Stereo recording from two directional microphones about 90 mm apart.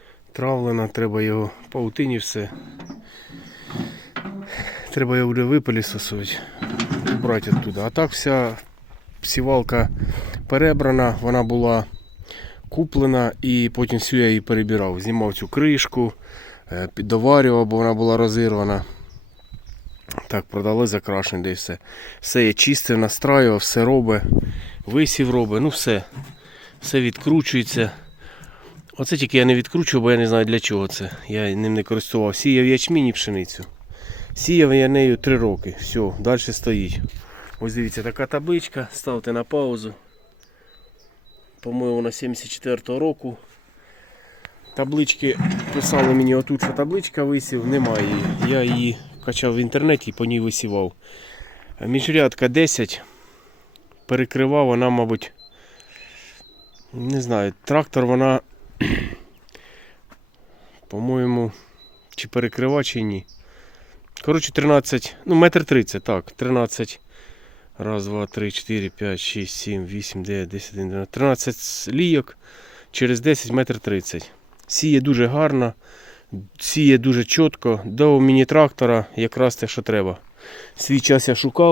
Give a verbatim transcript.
травлена, треба його паутині все. Треба його буде випилісосувати, брати оттуда. А так вся сівалка перебрана, вона була куплена і потім всю я її перебирав. Знімав цю кришку, піддоварював, бо вона була розірвана. Так, продали закрашені, де все. Все я чистив, настраював, все робить, висів робить, ну все. Все відкручується. Оце тільки я не відкручую, бо я не знаю для чого це. Я ним не користував. Сіяв ячмінь і пшеницю. Сіяв я нею три роки. Все, далі стоїть. Ось дивіться, така табличка. Ставте на паузу. По-моєму, на сімдесят четвертого року. Таблички писали мені отут, що табличка висів, немає її. Я її качав в інтернеті і по ній висівав. Міжрядка десять. Перекривав вона, мабуть, не знаю, трактор вона, по-моєму, чи перекрива, чи ні. Коротше, тринадцять, ну, метр тридцять, так, тринадцять. Раз, два, три, чотири, п'ять, шість, сім, вісім, дев'ять, десять, одинадцять, тринадцять лійок через десять, метр тридцять. Сіє дуже гарно, сіє дуже чітко. Дав мені трактора якраз те, що треба. Свій час я шукав.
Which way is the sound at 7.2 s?
35° left (ahead or behind).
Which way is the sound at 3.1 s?
55° left (ahead or behind).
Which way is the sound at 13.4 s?
65° left (ahead or behind).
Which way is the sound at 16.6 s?
45° left (ahead or behind).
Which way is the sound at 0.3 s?
35° left (ahead or behind).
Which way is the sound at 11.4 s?
60° left (ahead or behind).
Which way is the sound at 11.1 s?
45° left (ahead or behind).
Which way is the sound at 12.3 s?
60° left (ahead or behind).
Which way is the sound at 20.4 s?
30° left (ahead or behind).